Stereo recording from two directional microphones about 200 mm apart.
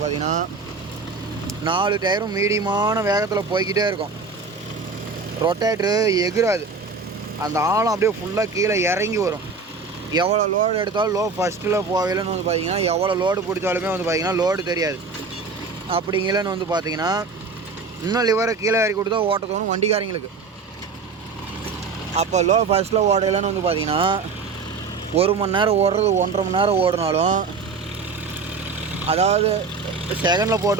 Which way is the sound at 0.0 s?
35° right (ahead or behind).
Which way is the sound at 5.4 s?
20° right (ahead or behind).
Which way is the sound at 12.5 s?
30° right (ahead or behind).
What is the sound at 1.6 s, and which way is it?
Speech, 25° right (ahead or behind).